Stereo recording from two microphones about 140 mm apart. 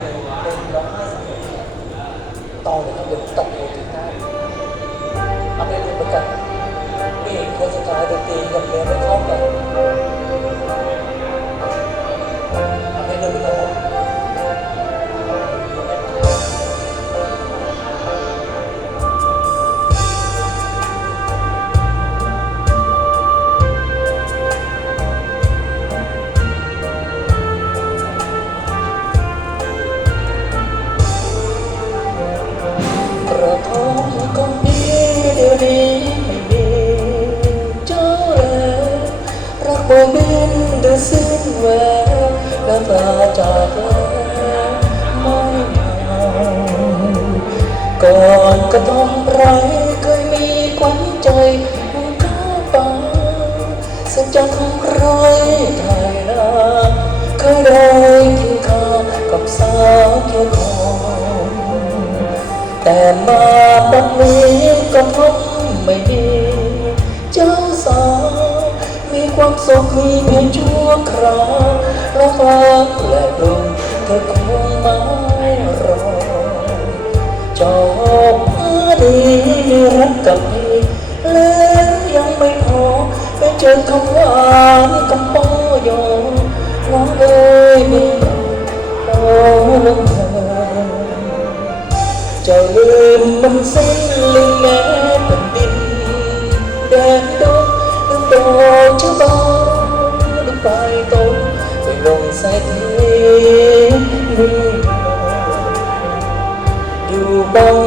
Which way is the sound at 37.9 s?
30° left (ahead or behind).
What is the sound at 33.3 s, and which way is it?
Music, 30° left (ahead or behind).